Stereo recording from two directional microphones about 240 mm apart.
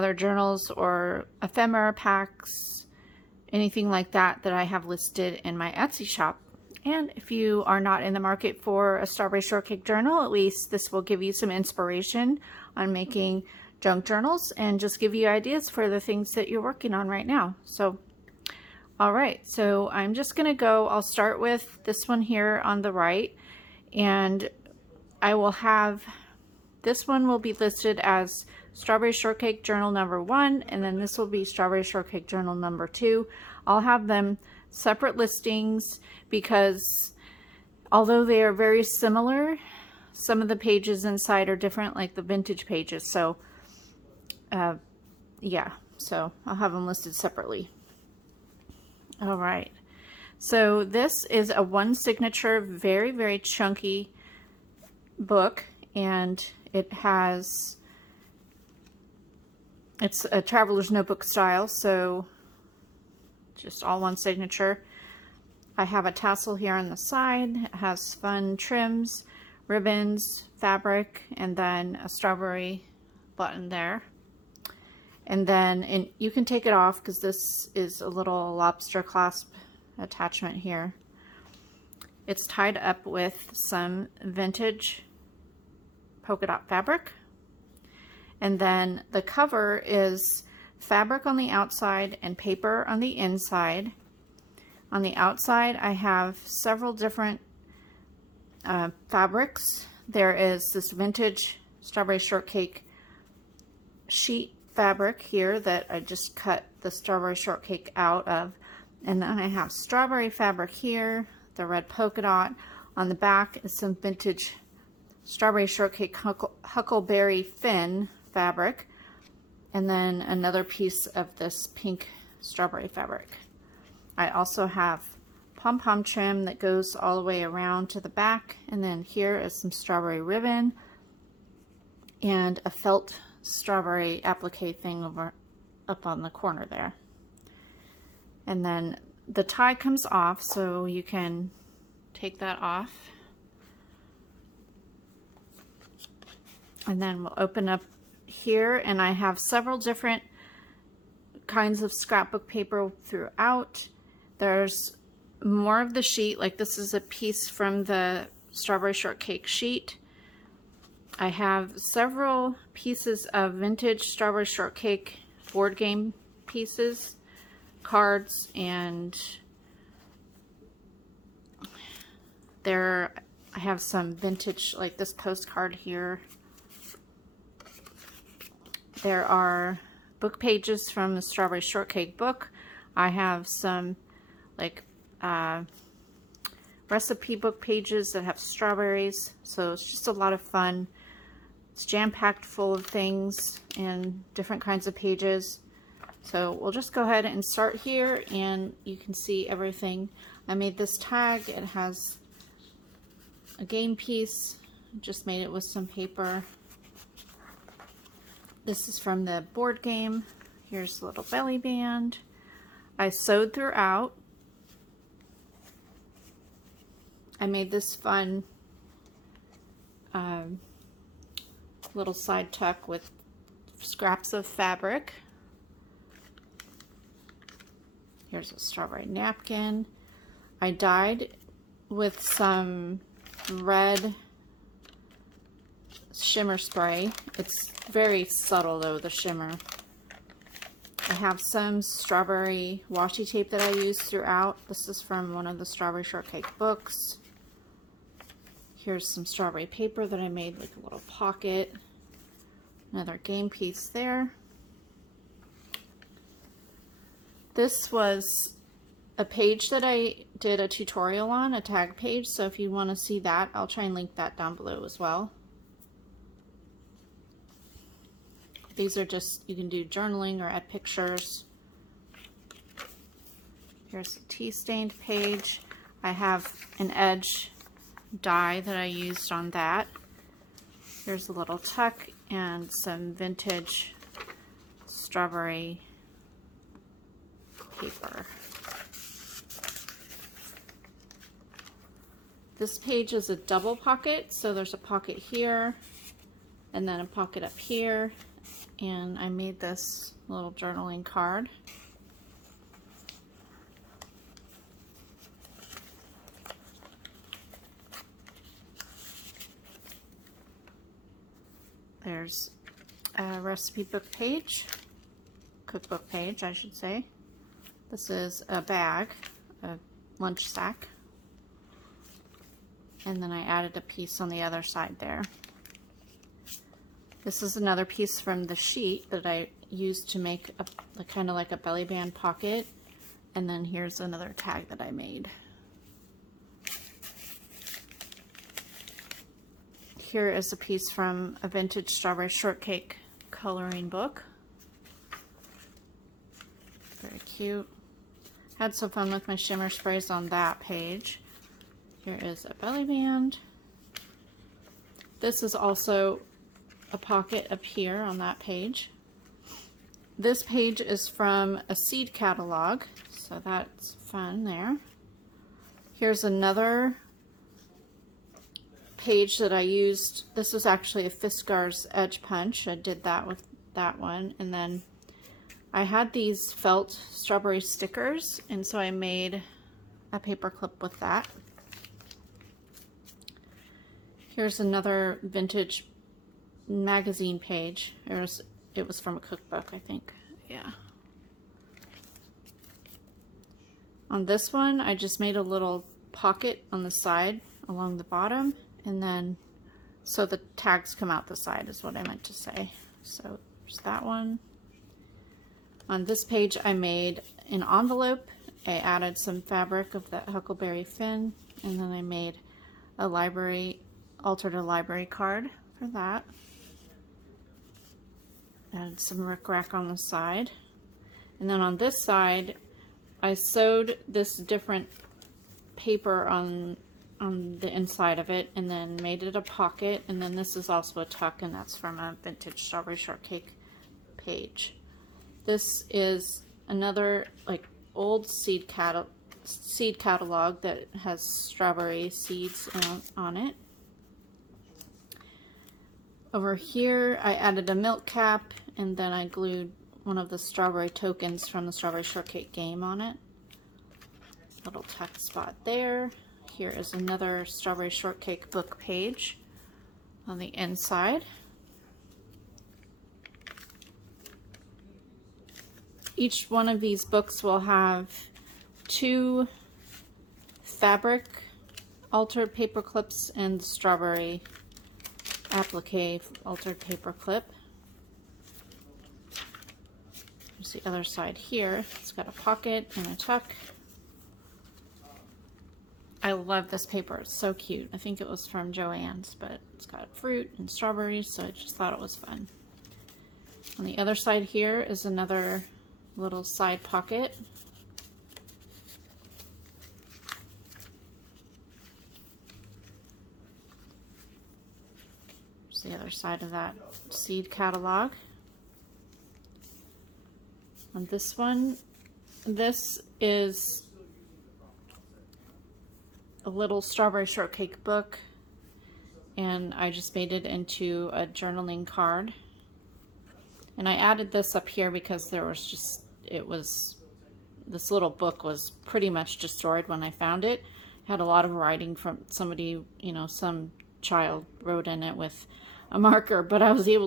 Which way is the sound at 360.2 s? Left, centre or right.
Centre.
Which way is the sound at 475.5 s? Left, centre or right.
Right.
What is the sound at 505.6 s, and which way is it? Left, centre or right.
Speech, centre.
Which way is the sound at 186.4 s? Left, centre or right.
Centre.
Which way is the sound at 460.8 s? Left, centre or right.
Centre.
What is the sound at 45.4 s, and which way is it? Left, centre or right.
A woman's voice, centre.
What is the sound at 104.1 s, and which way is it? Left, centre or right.
A woman's voice, centre.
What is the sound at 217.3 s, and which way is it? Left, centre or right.
Speech, centre.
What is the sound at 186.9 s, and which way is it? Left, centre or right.
A woman's voice, centre.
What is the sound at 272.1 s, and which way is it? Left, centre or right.
Shuffling cards, centre.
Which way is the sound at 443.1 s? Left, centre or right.
Right.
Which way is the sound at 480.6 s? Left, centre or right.
Centre.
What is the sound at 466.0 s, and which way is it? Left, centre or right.
Speech, centre.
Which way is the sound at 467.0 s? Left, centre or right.
Right.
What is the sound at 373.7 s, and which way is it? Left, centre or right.
A woman's voice, right.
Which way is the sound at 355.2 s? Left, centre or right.
Right.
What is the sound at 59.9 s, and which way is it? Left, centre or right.
Speech, centre.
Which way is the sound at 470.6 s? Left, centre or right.
Right.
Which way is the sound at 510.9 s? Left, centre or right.
Right.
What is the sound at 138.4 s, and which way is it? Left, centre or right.
Speech, centre.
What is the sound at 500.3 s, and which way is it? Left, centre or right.
Scissors, centre.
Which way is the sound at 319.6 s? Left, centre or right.
Centre.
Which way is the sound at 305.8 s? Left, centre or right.
Centre.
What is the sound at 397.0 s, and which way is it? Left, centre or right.
A woman's voice, centre.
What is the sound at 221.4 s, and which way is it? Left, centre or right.
Finger snapping, right.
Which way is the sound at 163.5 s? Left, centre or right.
Centre.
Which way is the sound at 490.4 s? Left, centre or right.
Right.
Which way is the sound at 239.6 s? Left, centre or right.
Centre.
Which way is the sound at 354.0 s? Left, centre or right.
Centre.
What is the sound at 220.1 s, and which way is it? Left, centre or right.
A woman's voice, right.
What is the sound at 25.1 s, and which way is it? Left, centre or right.
A woman's voice, centre.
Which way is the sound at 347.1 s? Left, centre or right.
Centre.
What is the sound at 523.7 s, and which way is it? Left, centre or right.
A woman's voice, right.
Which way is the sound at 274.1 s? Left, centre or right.
Centre.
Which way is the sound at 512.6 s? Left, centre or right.
Right.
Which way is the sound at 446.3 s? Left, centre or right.
Centre.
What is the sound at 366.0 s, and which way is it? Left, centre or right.
Speech, centre.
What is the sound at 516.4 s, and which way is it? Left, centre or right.
A woman's voice, right.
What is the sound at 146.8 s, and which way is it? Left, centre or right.
A woman's voice, centre.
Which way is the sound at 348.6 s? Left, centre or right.
Centre.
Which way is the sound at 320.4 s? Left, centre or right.
Centre.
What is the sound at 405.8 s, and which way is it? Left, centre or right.
A woman's voice, right.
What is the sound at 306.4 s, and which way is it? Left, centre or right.
Shuffling cards, centre.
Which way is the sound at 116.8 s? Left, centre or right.
Centre.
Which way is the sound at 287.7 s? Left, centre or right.
Centre.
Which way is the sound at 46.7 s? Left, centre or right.
Centre.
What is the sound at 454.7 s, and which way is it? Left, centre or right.
A woman's voice, centre.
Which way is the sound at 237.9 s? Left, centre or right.
Right.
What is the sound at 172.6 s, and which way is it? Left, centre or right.
A woman's voice, centre.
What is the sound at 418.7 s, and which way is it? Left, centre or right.
Speech, centre.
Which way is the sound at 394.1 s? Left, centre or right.
Centre.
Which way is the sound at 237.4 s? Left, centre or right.
Centre.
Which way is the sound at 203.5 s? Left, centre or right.
Centre.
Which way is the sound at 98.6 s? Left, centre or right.
Centre.